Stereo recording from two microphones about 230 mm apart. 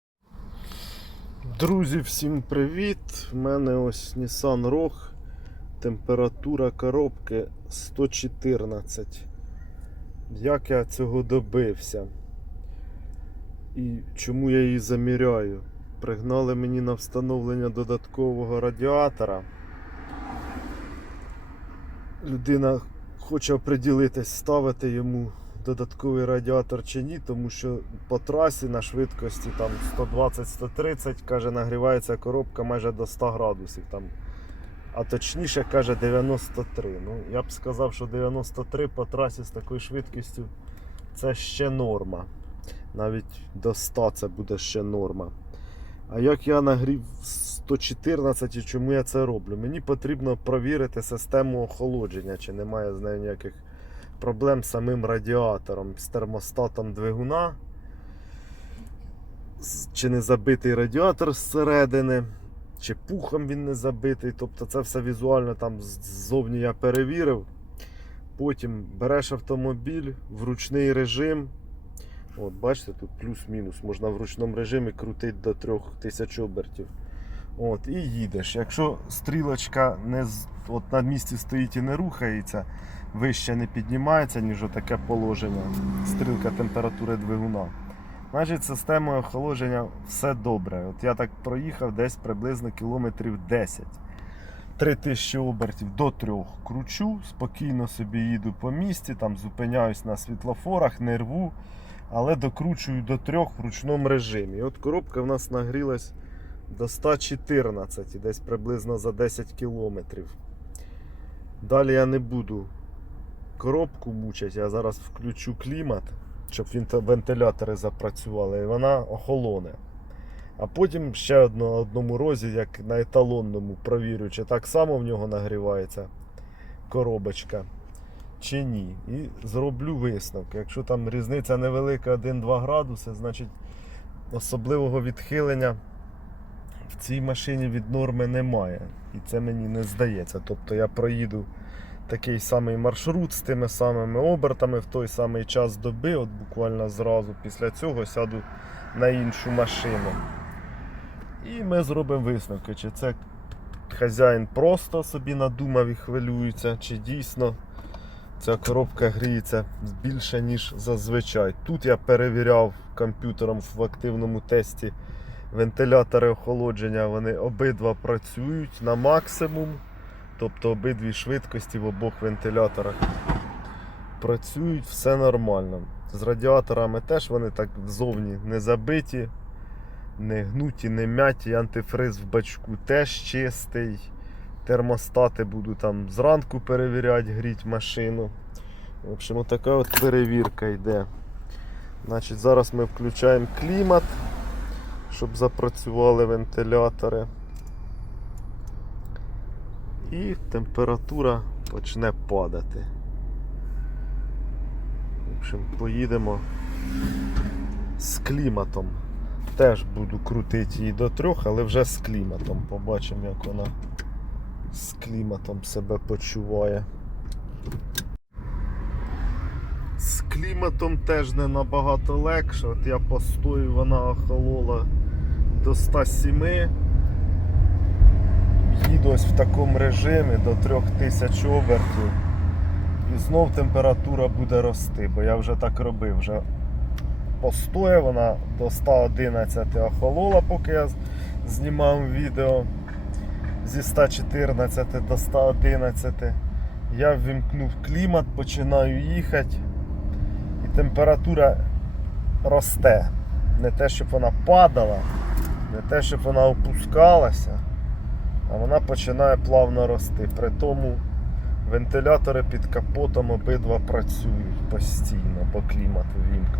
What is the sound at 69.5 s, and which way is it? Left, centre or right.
Speech, centre.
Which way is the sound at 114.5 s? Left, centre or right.
Centre.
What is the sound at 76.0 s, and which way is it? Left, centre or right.
Speech, centre.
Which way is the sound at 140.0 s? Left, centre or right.
Centre.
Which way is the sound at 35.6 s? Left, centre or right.
Centre.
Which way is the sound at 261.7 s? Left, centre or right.
Centre.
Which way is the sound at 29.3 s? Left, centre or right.
Centre.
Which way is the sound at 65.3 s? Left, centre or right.
Centre.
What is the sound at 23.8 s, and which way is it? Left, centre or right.
Speech, centre.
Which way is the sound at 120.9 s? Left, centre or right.
Right.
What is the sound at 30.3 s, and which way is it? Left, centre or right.
Speech, right.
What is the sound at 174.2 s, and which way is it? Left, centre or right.
Speech, centre.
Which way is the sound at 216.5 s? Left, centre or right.
Centre.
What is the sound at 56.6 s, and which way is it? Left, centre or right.
Speech, centre.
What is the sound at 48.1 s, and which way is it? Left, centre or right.
Speech, centre.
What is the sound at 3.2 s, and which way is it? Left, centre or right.
Speech, right.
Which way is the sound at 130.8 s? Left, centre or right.
Centre.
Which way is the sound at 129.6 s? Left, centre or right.
Right.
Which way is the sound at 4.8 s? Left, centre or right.
Right.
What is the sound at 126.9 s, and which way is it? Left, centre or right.
Speech, right.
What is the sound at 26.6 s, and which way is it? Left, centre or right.
Speech, right.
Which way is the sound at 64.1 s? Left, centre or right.
Centre.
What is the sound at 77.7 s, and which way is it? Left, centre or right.
Speech, centre.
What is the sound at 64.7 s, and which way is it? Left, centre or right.
Speech, centre.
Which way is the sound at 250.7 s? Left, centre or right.
Centre.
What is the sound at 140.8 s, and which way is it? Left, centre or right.
Speech, centre.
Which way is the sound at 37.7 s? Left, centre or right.
Right.